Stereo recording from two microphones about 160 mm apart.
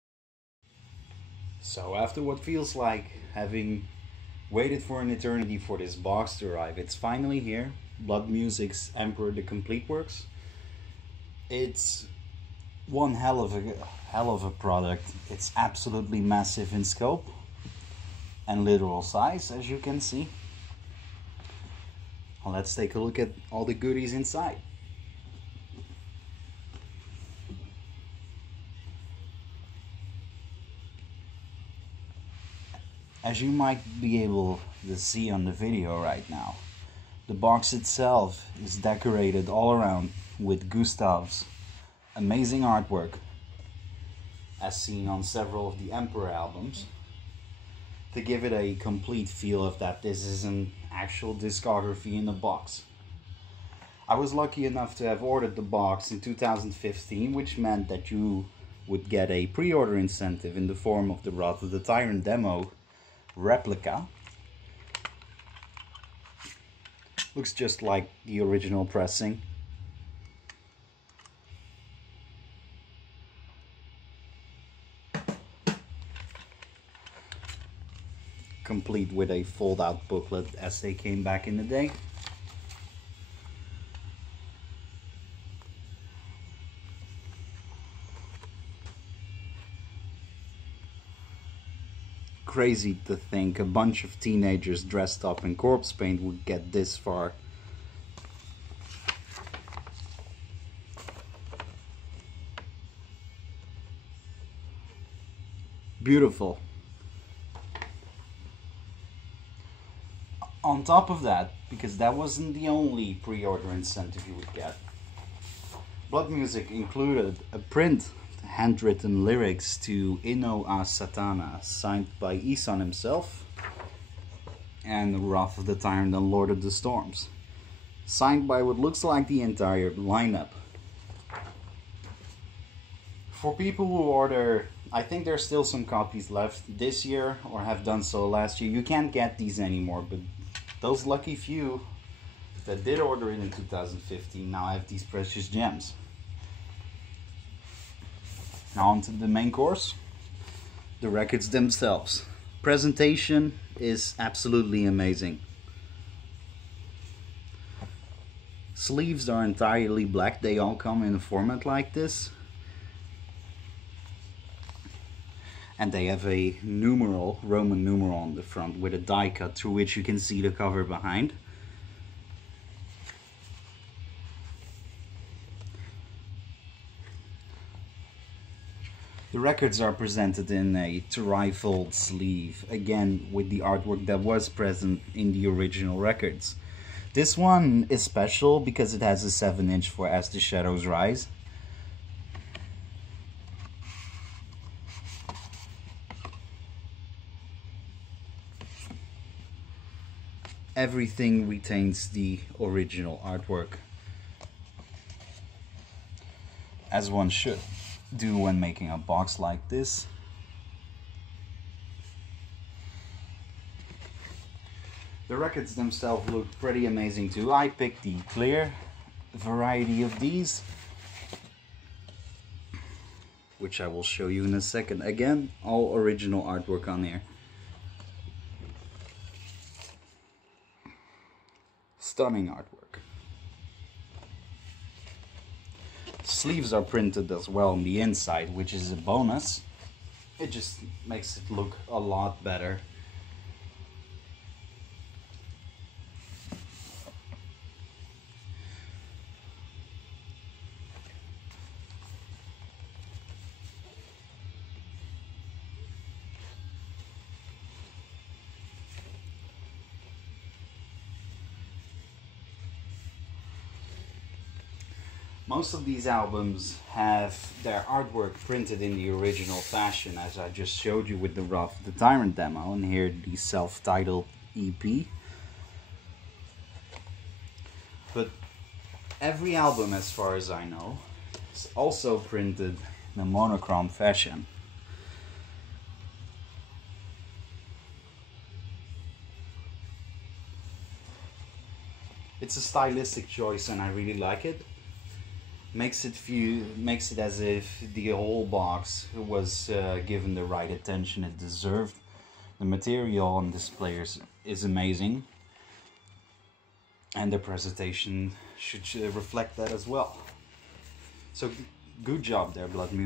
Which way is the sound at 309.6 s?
20° left (ahead or behind).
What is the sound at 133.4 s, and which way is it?
Speech, 25° right (ahead or behind).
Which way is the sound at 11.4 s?
25° right (ahead or behind).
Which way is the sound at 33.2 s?
25° right (ahead or behind).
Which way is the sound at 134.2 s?
5° right (ahead or behind).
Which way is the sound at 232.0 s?
5° right (ahead or behind).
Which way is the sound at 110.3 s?
40° right (ahead or behind).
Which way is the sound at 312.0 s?
25° left (ahead or behind).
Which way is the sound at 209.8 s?
40° right (ahead or behind).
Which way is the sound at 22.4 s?
15° right (ahead or behind).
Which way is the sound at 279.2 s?
35° left (ahead or behind).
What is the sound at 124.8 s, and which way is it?
Speech, 10° right (ahead or behind).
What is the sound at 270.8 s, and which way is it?
Speech, 10° right (ahead or behind).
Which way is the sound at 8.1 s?
35° right (ahead or behind).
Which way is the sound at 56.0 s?
30° right (ahead or behind).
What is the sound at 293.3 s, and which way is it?
Speech, 35° left (ahead or behind).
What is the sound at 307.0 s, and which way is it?
Speech, 30° right (ahead or behind).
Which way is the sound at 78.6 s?
Centre (ahead or behind).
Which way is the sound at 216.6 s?
10° right (ahead or behind).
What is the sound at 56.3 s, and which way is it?
Speech, 10° right (ahead or behind).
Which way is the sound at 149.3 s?
15° right (ahead or behind).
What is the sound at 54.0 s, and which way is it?
Speech, 20° right (ahead or behind).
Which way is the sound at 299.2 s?
20° right (ahead or behind).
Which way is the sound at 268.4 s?
40° left (ahead or behind).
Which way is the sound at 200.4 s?
Centre (ahead or behind).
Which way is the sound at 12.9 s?
20° right (ahead or behind).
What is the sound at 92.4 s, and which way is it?
Music, 5° right (ahead or behind).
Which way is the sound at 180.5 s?
10° right (ahead or behind).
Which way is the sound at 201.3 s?
5° left (ahead or behind).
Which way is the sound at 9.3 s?
20° right (ahead or behind).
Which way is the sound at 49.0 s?
40° right (ahead or behind).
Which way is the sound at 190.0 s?
Centre (ahead or behind).